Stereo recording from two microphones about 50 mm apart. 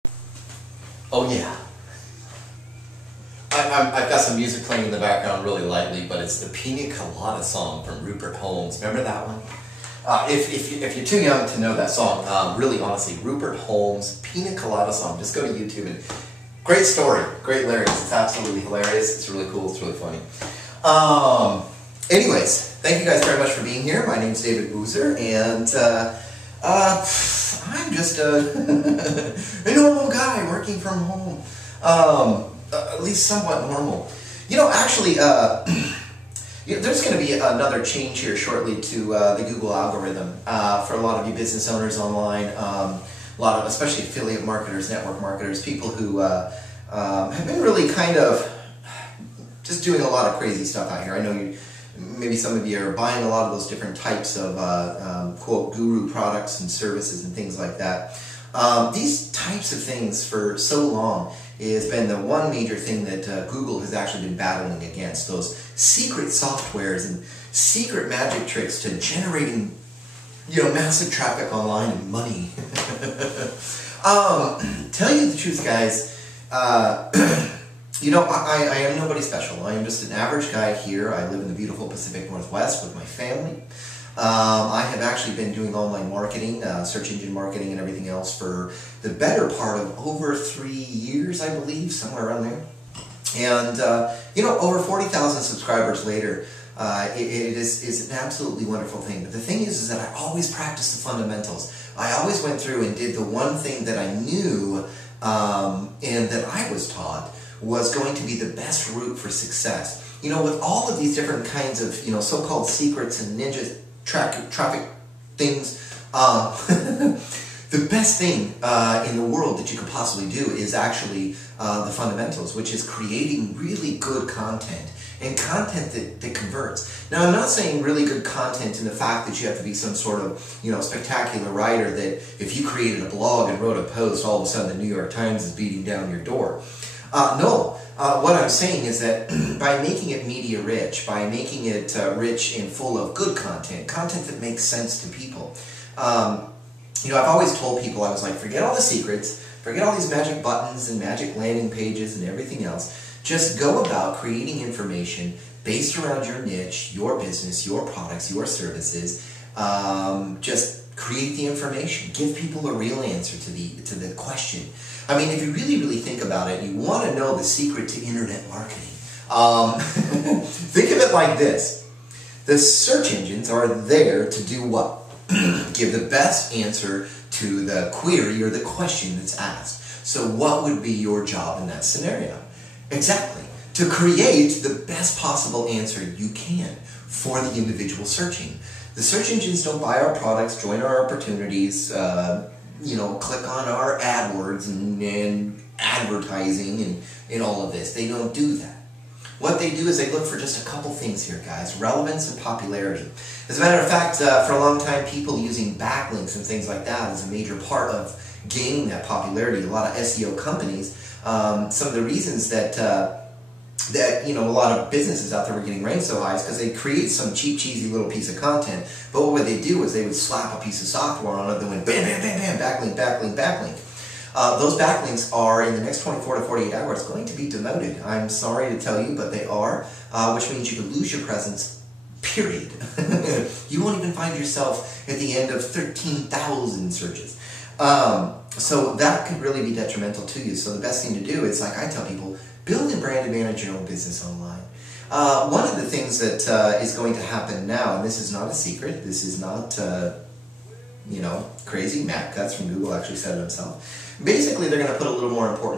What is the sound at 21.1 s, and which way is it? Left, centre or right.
Speech, centre.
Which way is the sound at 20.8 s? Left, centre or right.
Centre.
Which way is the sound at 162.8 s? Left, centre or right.
Centre.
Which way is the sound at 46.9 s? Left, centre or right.
Centre.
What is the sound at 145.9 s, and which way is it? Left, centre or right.
A man's voice, centre.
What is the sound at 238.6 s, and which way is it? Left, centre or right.
Speech, centre.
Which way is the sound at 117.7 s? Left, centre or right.
Centre.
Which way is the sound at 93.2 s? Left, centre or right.
Centre.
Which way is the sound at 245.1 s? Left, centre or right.
Centre.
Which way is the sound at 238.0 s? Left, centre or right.
Centre.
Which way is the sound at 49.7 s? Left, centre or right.
Centre.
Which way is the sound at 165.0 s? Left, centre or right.
Centre.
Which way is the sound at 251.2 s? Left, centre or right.
Centre.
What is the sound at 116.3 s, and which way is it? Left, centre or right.
Beatboxing, centre.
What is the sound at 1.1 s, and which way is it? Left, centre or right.
Speech, centre.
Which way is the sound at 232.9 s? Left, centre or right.
Centre.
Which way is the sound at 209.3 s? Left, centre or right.
Centre.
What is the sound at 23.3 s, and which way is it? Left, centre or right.
A man's voice, centre.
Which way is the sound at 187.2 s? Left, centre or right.
Centre.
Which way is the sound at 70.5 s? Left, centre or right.
Centre.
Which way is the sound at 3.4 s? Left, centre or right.
Centre.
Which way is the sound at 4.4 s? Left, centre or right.
Centre.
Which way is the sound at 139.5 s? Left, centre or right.
Centre.